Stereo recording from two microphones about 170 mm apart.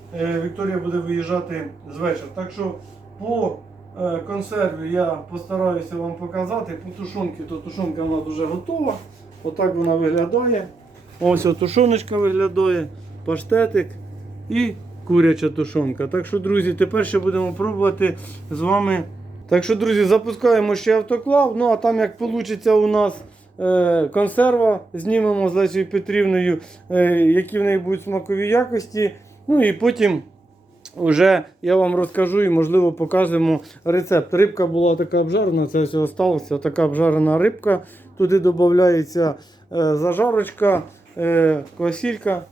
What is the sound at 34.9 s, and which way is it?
Speech, 70° left (ahead or behind).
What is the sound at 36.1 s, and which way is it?
Speech, 5° left (ahead or behind).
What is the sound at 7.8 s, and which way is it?
A man's voice, 20° left (ahead or behind).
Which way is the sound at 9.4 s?
90° left.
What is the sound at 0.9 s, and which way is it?
A man's voice, 5° right (ahead or behind).